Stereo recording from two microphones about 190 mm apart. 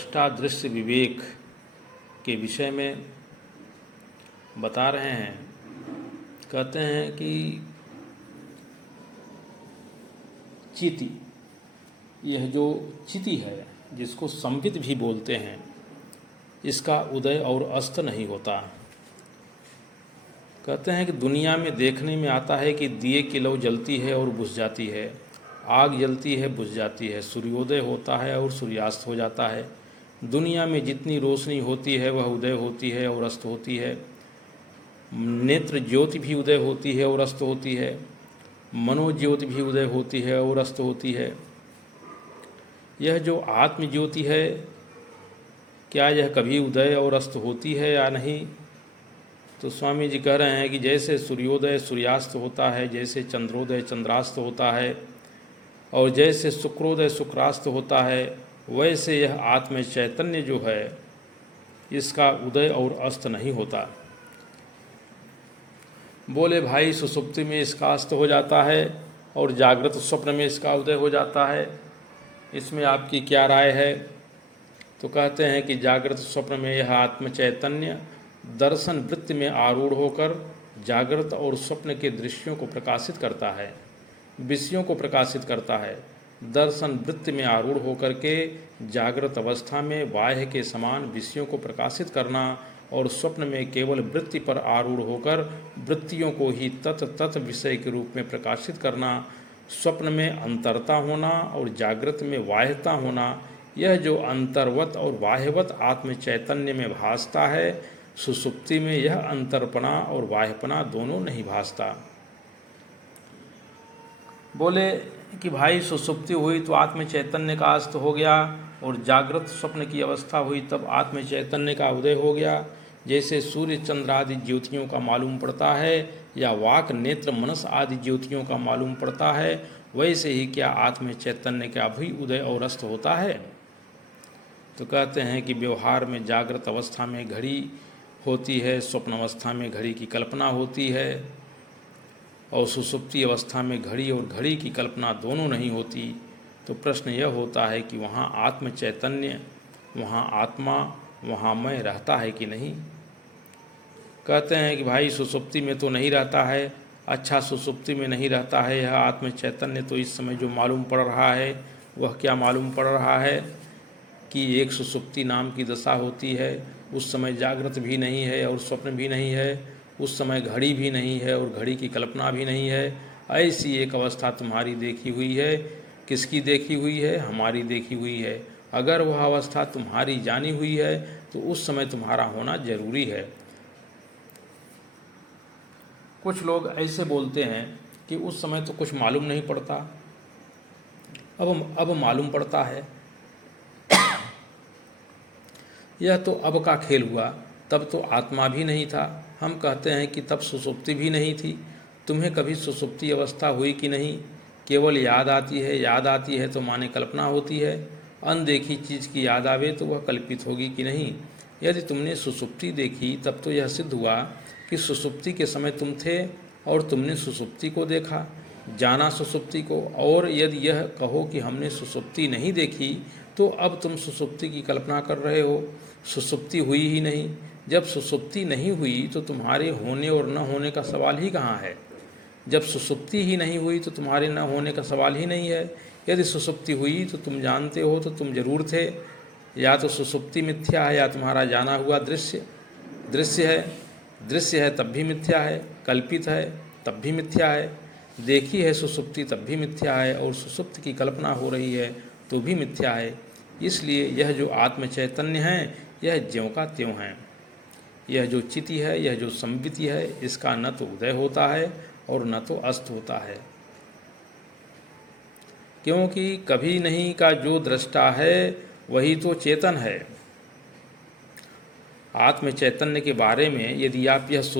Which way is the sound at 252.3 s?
55° left (ahead or behind).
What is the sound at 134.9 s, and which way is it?
A man's voice, 50° left (ahead or behind).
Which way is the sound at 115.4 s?
45° left (ahead or behind).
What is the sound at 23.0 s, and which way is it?
Speech, 45° left (ahead or behind).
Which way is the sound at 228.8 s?
55° left (ahead or behind).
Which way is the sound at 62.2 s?
50° left (ahead or behind).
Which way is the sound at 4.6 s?
45° left (ahead or behind).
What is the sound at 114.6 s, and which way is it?
A man's voice, 25° left (ahead or behind).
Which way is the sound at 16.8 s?
40° left (ahead or behind).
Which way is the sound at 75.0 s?
50° left (ahead or behind).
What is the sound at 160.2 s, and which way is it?
A man's voice, 50° left (ahead or behind).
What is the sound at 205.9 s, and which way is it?
Speech, 55° left (ahead or behind).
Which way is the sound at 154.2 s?
50° left (ahead or behind).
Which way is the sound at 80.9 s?
50° left (ahead or behind).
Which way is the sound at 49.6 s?
45° left (ahead or behind).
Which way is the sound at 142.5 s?
45° left (ahead or behind).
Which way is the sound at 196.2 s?
45° left (ahead or behind).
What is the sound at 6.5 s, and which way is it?
A man's voice, 45° left (ahead or behind).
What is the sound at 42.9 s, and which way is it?
Speech, 45° left (ahead or behind).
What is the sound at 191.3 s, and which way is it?
A man's voice, 50° left (ahead or behind).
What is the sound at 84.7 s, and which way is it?
A man's voice, 55° left (ahead or behind).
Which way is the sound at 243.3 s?
55° left (ahead or behind).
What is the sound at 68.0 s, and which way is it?
Speech, 45° left (ahead or behind).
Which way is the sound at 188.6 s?
50° left (ahead or behind).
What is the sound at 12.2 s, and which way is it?
Speech, 25° left (ahead or behind).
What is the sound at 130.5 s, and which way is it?
A man's voice, 50° left (ahead or behind).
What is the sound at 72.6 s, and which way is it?
A man's voice, 35° left (ahead or behind).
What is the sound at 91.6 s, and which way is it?
A man's voice, 50° left (ahead or behind).